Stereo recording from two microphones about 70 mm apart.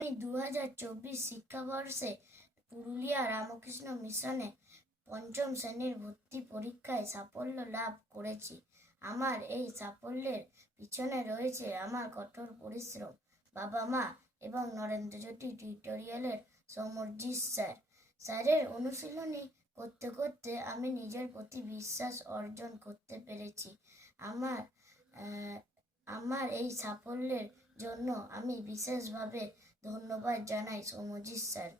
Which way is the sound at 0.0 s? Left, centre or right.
Right.